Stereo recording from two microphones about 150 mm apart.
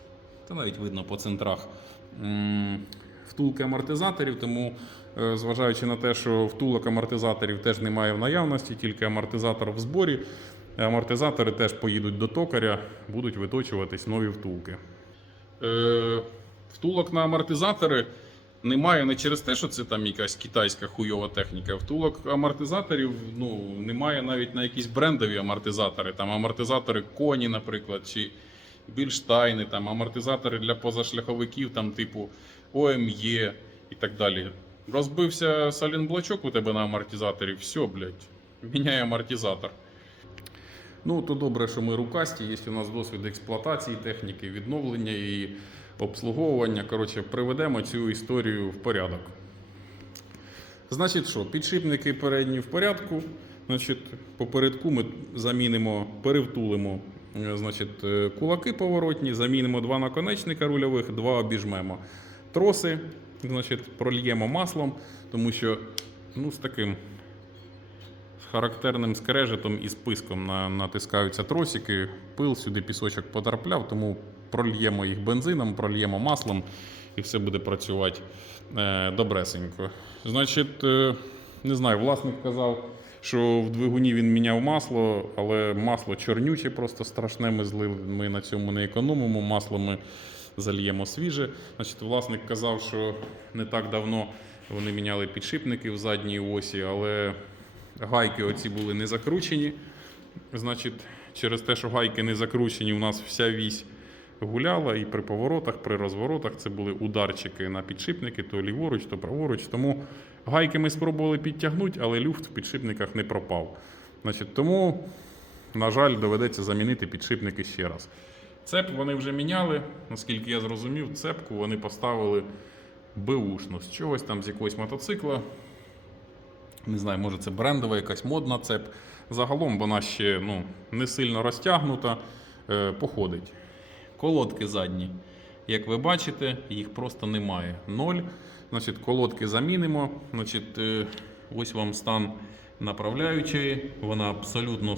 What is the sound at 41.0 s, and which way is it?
Speech, 25° right (ahead or behind).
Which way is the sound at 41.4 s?
30° right (ahead or behind).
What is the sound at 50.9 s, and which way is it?
A man's voice, 25° right (ahead or behind).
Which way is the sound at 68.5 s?
10° right (ahead or behind).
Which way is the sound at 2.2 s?
30° right (ahead or behind).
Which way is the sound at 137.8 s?
20° right (ahead or behind).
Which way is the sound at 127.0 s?
Centre (ahead or behind).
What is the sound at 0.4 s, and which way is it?
A man's voice, 25° right (ahead or behind).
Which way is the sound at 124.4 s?
10° right (ahead or behind).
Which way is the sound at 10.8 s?
15° right (ahead or behind).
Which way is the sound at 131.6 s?
15° right (ahead or behind).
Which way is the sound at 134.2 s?
5° right (ahead or behind).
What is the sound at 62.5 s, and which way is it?
A man's voice, 20° right (ahead or behind).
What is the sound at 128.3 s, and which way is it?
A man's voice, 25° right (ahead or behind).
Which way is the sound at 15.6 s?
10° right (ahead or behind).